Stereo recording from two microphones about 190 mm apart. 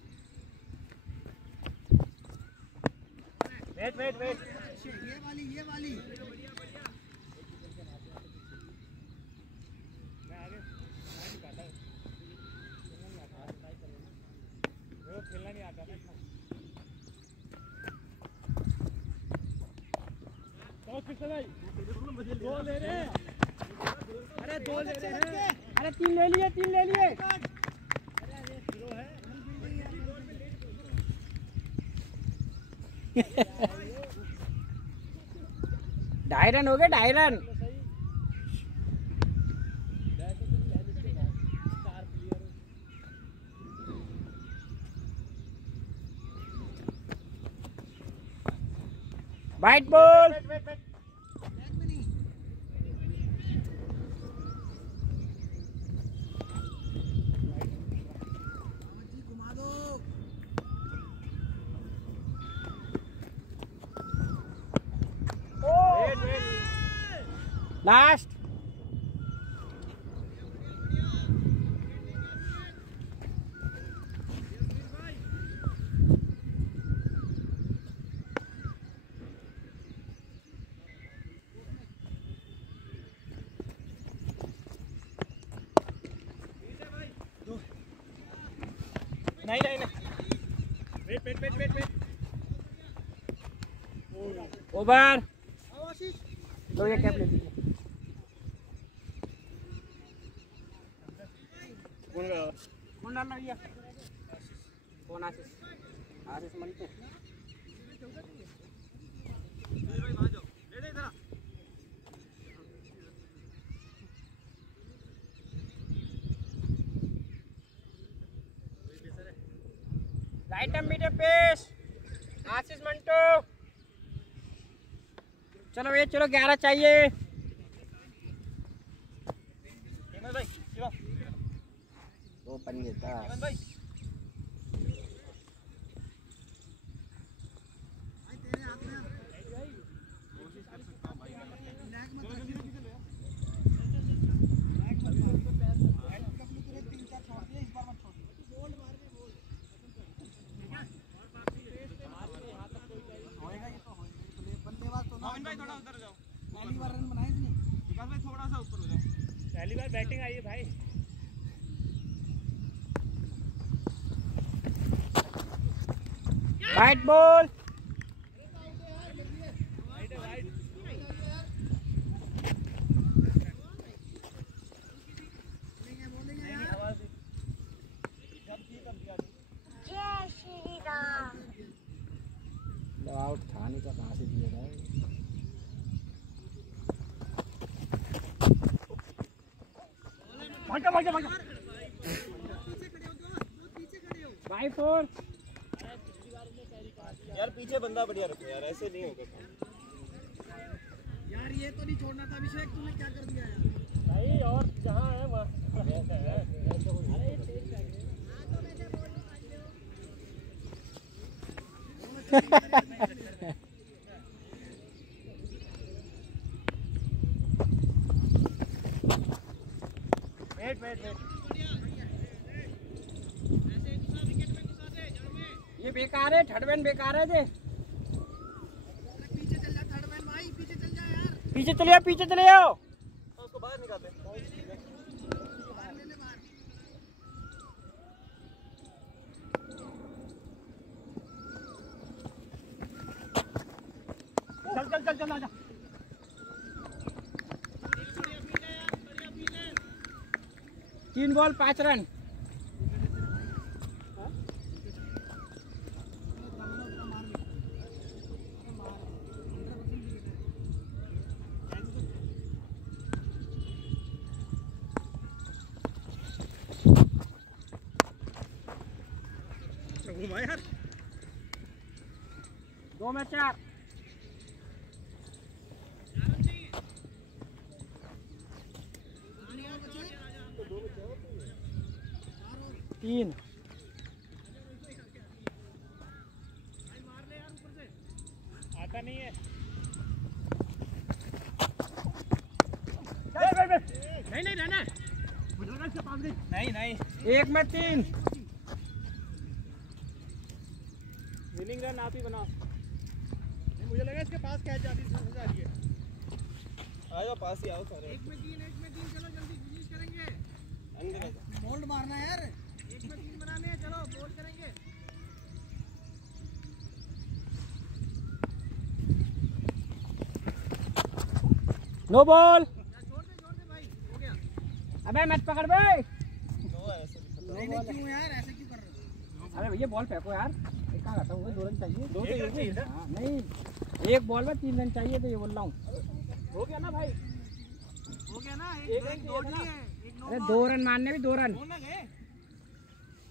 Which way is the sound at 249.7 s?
60° left (ahead or behind).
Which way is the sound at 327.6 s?
60° left (ahead or behind).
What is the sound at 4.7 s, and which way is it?
Speech, 55° left (ahead or behind).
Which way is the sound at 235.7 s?
50° left (ahead or behind).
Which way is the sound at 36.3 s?
15° right (ahead or behind).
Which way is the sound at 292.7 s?
15° left (ahead or behind).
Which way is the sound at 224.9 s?
5° left (ahead or behind).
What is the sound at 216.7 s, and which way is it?
Clip-clop, centre (ahead or behind).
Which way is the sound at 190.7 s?
10° right (ahead or behind).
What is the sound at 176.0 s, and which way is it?
Vehicle, 50° left (ahead or behind).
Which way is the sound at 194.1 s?
5° left (ahead or behind).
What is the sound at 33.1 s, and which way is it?
Speech, 35° right (ahead or behind).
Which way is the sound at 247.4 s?
60° left (ahead or behind).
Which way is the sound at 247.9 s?
55° left (ahead or behind).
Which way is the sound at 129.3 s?
20° right (ahead or behind).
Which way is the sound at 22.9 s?
Centre (ahead or behind).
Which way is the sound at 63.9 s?
20° left (ahead or behind).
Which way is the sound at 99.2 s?
5° left (ahead or behind).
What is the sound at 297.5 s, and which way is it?
Speech, 65° right (ahead or behind).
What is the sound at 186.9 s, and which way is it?
Clip-clop, 15° right (ahead or behind).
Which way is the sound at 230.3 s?
50° left (ahead or behind).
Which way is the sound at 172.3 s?
45° left (ahead or behind).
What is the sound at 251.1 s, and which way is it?
Speech, 65° right (ahead or behind).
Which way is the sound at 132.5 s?
20° right (ahead or behind).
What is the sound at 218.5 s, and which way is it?
Horse, 50° left (ahead or behind).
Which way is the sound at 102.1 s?
60° right (ahead or behind).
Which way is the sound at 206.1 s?
30° right (ahead or behind).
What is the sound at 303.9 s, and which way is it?
Speech, centre (ahead or behind).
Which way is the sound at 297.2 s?
60° right (ahead or behind).